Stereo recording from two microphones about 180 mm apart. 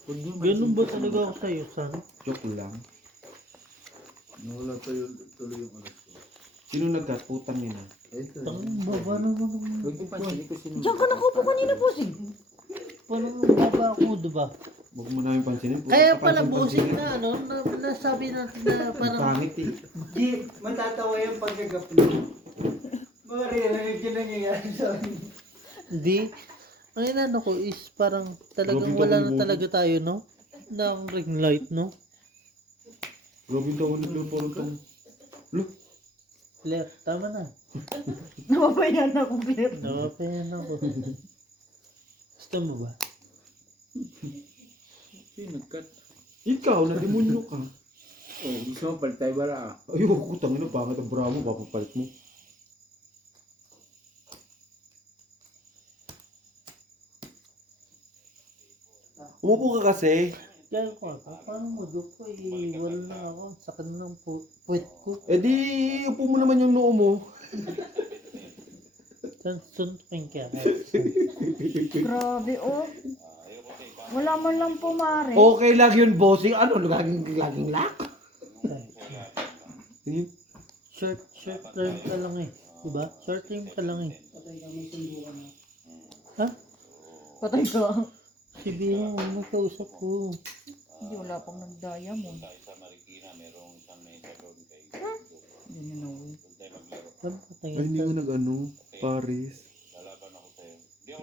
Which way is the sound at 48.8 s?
20° right (ahead or behind).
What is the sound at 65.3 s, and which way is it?
A man's voice, 40° right (ahead or behind).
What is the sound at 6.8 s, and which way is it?
Speech, 40° right (ahead or behind).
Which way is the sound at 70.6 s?
40° right (ahead or behind).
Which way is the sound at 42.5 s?
55° right (ahead or behind).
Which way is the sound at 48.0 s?
50° right (ahead or behind).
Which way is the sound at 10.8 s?
30° left (ahead or behind).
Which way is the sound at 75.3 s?
40° right (ahead or behind).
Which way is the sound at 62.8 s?
55° right (ahead or behind).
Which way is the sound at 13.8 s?
35° right (ahead or behind).